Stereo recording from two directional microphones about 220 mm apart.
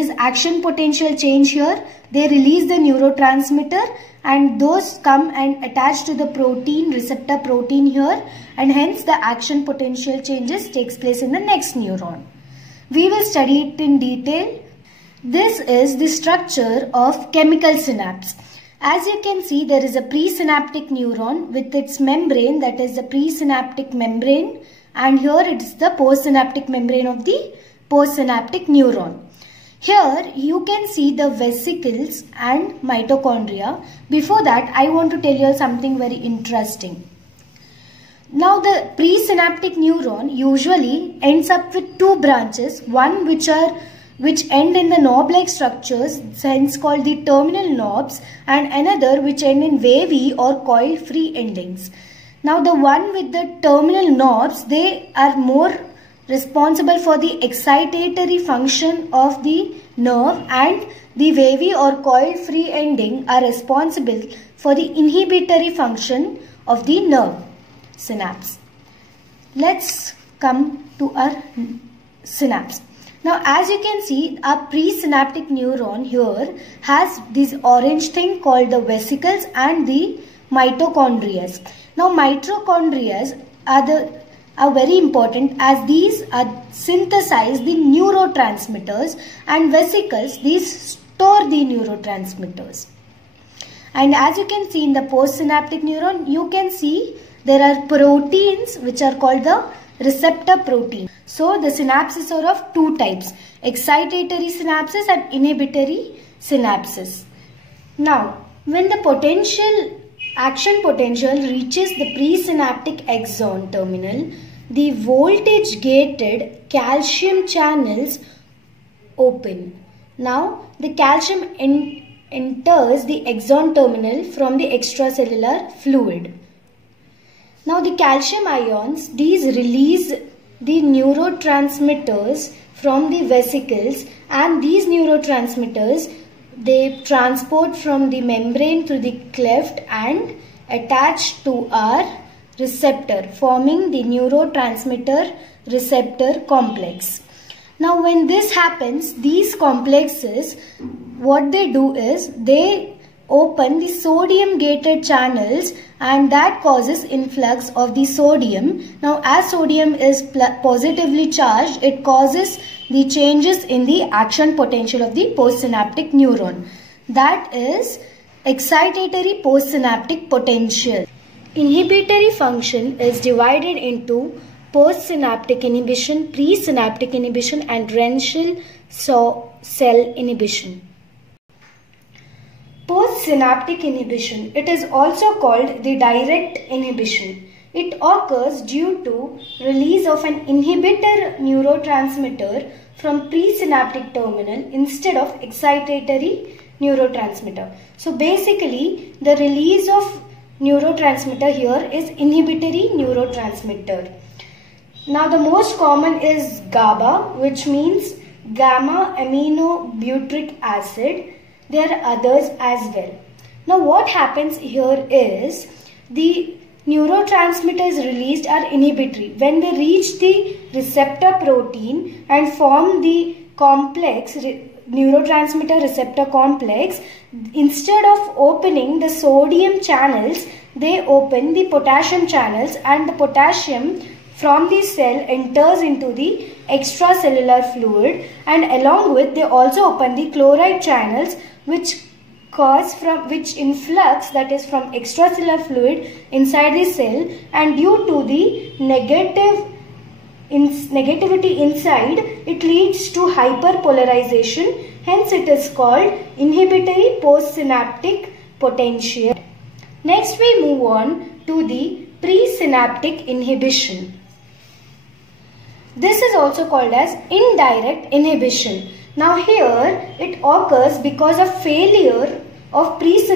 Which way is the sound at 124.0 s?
25° right (ahead or behind).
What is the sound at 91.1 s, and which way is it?
A woman's voice, 15° right (ahead or behind).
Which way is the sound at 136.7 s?
25° right (ahead or behind).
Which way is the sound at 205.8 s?
25° right (ahead or behind).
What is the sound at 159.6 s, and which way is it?
A woman's voice, 20° right (ahead or behind).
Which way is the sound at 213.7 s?
30° right (ahead or behind).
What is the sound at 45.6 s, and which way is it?
A woman's voice, 15° right (ahead or behind).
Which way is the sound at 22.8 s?
20° right (ahead or behind).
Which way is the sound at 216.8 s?
25° right (ahead or behind).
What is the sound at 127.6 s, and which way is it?
A woman's voice, 30° right (ahead or behind).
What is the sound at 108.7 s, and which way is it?
A woman's voice, 25° right (ahead or behind).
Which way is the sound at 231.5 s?
25° right (ahead or behind).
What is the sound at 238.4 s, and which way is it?
A woman's voice, 25° right (ahead or behind).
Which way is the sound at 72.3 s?
15° right (ahead or behind).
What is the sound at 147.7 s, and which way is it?
A woman's voice, 20° right (ahead or behind).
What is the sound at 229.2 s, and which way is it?
A woman's voice, 20° right (ahead or behind).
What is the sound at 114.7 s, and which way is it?
A woman's voice, 25° right (ahead or behind).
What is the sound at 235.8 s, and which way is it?
A woman's voice, 30° right (ahead or behind).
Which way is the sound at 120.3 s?
30° right (ahead or behind).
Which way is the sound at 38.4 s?
20° right (ahead or behind).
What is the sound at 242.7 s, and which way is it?
A woman's voice, 30° right (ahead or behind).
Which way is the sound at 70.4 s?
15° right (ahead or behind).